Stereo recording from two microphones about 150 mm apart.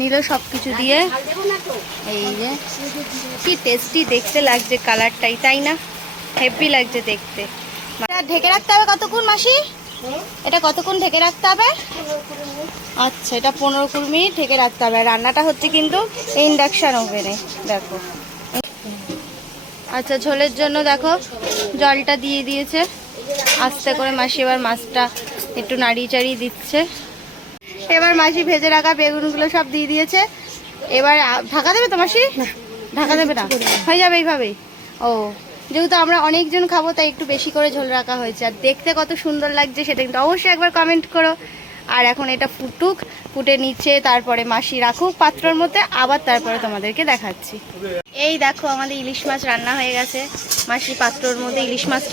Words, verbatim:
নিল সব কিছু দিয়ে। এই যে কি টেস্টি দেখতে লাগছে কালারটাই, তাই না? হেভি লাগছে দেখতে। ঢেকে রাখতে হবে কতক্ষণ মাসি? এটা কতক্ষণ ঢেকে রাখতে হবে? আচ্ছা, এটা পনেরো কুড়ি মিনিট ঢেকে রাখতে হবে। রান্নাটা হচ্ছে কিন্তু ইন্ডাকশান ওভেনে, দেখো। আচ্ছা, ঝোলের জন্য দেখো জলটা দিয়ে দিয়েছে আস্তে করে মাসি। এবার মাছটা একটু নাড়িয়ে চাড়িয়ে দিচ্ছে। এবার মাসি ভেজে রাখা বেগুনগুলো সব দিয়ে দিয়েছে। এবার ঢাকা দেবে তো মাসি? ঢাকা দেবে না, হয়ে যাবে এইভাবেই। ও, যেহেতু আমরা অনেকজন খাবো তাই একটু বেশি করে ঝোল রাখা হয়েছে। আর দেখতে কত সুন্দর লাগছে সেটা কিন্তু অবশ্যই একবার কমেন্ট করো। আর এখন এটা ফুটুক, ফুটে নিচে তারপরে মাসি রাখুক পাত্রর মধ্যে, আবার তারপরে তোমাদেরকে দেখাচ্ছি। এই দেখো আমাদের ইলিশ মাছ রান্না হয়ে গেছে। মাসি পাত্রর মধ্যে ইলিশ মাছটা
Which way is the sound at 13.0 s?
45° left (ahead or behind).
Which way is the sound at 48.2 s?
Centre (ahead or behind).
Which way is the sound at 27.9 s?
20° left (ahead or behind).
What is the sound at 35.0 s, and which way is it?
A woman's voice, 25° left (ahead or behind).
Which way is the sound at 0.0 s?
20° left (ahead or behind).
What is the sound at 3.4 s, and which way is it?
Speech, 25° left (ahead or behind).